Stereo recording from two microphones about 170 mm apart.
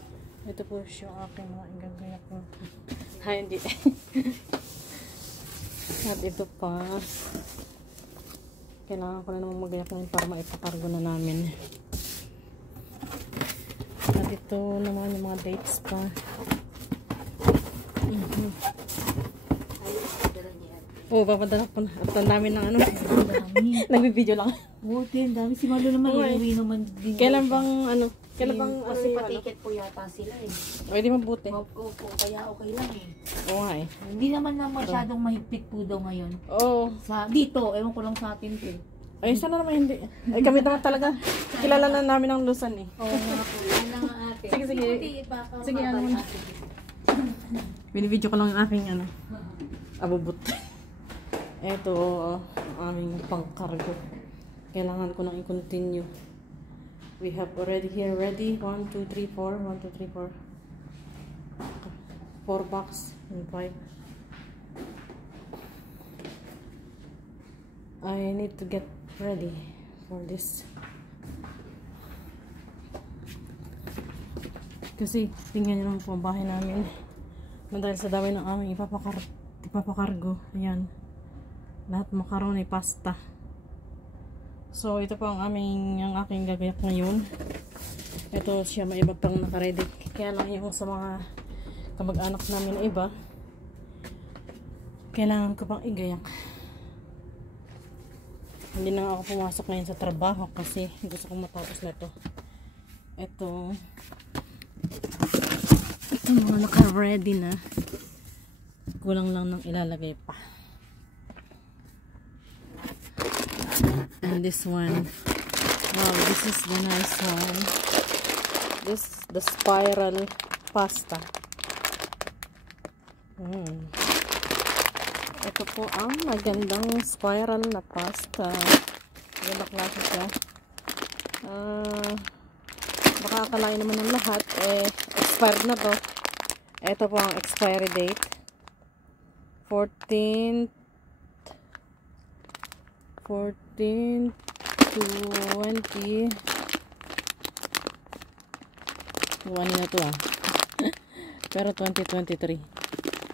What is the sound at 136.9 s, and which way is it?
Speech, 10° left (ahead or behind).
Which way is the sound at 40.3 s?
15° left (ahead or behind).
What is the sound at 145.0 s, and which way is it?
Speech, 15° right (ahead or behind).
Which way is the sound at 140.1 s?
15° left (ahead or behind).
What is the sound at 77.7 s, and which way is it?
A woman's voice, 10° left (ahead or behind).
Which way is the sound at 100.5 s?
30° left (ahead or behind).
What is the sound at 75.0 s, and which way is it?
A woman's voice, 20° left (ahead or behind).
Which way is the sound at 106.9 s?
55° left (ahead or behind).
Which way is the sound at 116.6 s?
25° left (ahead or behind).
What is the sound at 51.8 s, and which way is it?
Speech, 20° left (ahead or behind).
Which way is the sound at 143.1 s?
20° left (ahead or behind).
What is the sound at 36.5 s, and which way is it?
Speech, 30° left (ahead or behind).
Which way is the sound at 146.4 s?
5° right (ahead or behind).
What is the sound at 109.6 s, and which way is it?
Speech, 30° left (ahead or behind).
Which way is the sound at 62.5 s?
20° left (ahead or behind).